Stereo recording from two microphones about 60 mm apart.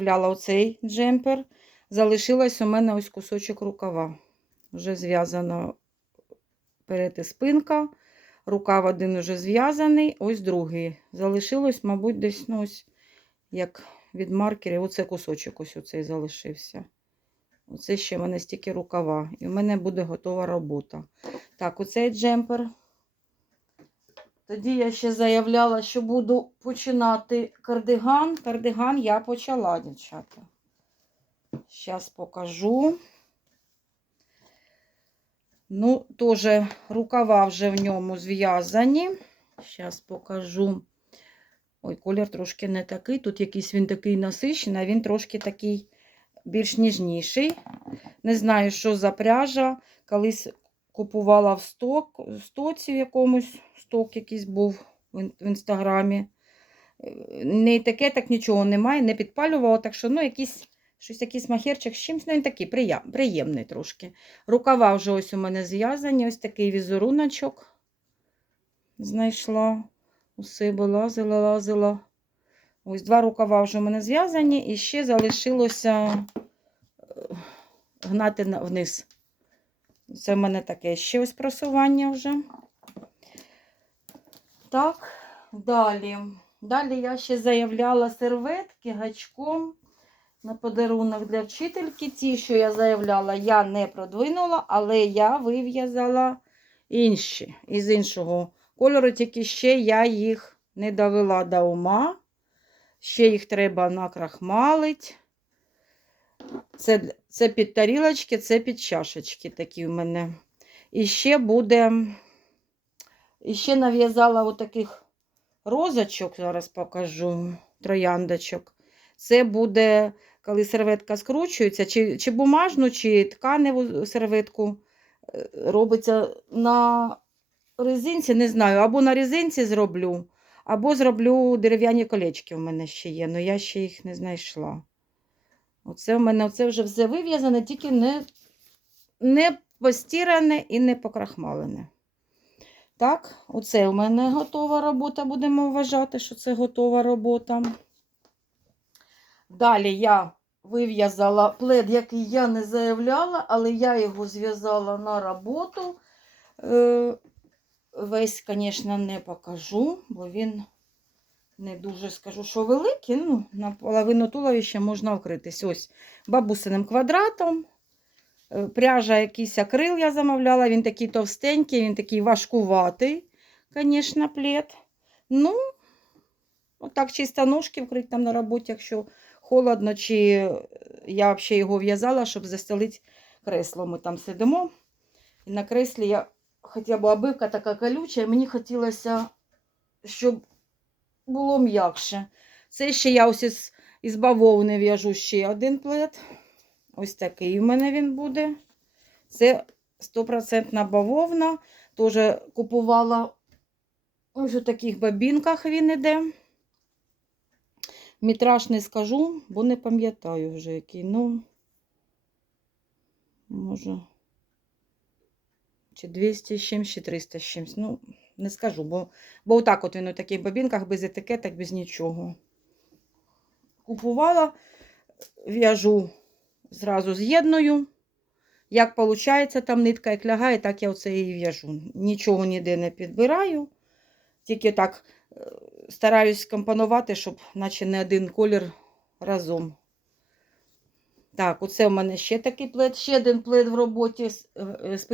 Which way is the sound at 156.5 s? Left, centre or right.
Left.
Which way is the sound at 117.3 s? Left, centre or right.
Centre.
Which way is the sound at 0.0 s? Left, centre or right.
Centre.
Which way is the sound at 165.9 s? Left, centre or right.
Left.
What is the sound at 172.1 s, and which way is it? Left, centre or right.
Speech, right.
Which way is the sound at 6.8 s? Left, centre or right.
Right.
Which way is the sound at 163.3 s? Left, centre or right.
Left.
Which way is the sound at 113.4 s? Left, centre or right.
Centre.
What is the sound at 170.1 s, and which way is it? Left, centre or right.
Speech, left.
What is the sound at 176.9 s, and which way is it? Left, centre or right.
Speech, centre.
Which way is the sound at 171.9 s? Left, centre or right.
Right.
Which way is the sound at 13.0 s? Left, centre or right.
Centre.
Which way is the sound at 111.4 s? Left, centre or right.
Centre.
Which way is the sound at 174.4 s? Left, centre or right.
Left.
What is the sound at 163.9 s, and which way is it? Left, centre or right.
Speech, left.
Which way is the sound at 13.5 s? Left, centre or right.
Centre.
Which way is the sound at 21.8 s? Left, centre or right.
Left.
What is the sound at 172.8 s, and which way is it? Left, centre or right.
Speech, centre.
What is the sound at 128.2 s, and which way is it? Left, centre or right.
Speech, centre.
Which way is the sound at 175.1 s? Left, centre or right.
Centre.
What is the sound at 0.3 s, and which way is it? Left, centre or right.
Speech, centre.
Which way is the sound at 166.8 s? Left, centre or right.
Left.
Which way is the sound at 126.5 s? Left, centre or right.
Right.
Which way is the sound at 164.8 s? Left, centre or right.
Centre.